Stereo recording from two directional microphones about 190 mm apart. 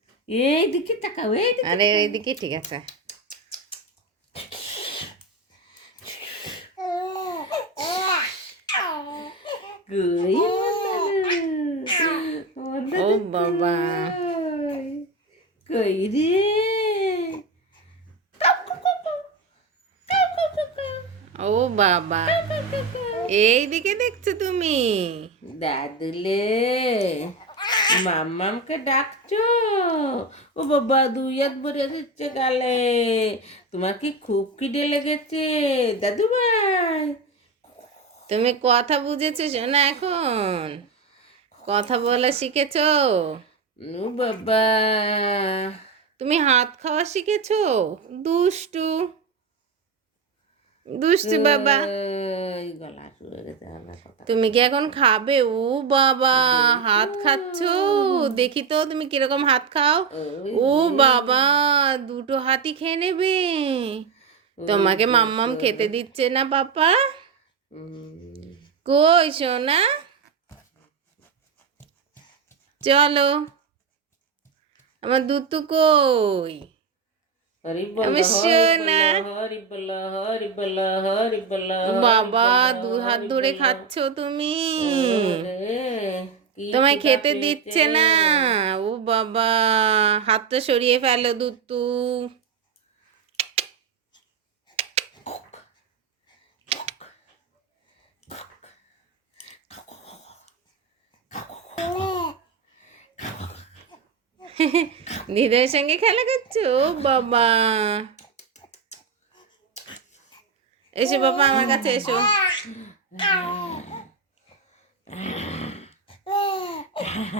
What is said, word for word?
এইদিকে তাকাও, এইদিকে। আরে এইদিকে ঠিক আছে। ও বাবা কই রে, ও বাবা এইদিকে দেখছো তুমি? দাদুলে মাম্মামকে ডাকছো? ও বাবা দুই হাত ভরে দিচ্ছে গালে। তোমার কি খুব খিদে লেগেছে দাদু ভাই? তুমি কথা বুঝেছো শোনা? এখন কথা বলা শিখেছো? ও বাবা তুমি হাত খাওয়া শিখেছো? দুষ্টু দুষ্টু বাবা। তুমি কি এখন খাবে? ও বাবা হাত খাচ্ছো, দেখি তো তুমি কিরকম হাত খাও। ও বাবা দুটো হাতই খেয়ে নেবে। তোমাকে মাম্মাম খেতে দিচ্ছে না পাপা? কই সোনা চলো, আমার দুধ কই? বাবা দু হাত ধরে খাচ্ছ তুমি, তোমায় খেতে দিচ্ছে না। ও বাবা হাতটা সরিয়ে ফেলো দুধ। দিদার সঙ্গে খেলা করছো? বাবা এসো বাবা আমার কাছে এসো।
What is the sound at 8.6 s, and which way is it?
Baby laughter, 25° left (ahead or behind).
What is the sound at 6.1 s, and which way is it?
Babbling, 25° left (ahead or behind).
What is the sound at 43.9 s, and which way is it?
A child's voice, 35° left (ahead or behind).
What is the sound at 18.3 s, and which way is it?
Dog, 30° left (ahead or behind).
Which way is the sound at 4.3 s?
30° left (ahead or behind).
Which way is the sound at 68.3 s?
30° right (ahead or behind).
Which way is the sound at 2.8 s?
30° left (ahead or behind).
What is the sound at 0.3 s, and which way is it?
Speech, 35° left (ahead or behind).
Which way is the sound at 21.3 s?
35° right (ahead or behind).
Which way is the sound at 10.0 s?
35° left (ahead or behind).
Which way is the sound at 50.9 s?
35° right (ahead or behind).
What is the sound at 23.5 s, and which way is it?
A woman's voice, 40° right (ahead or behind).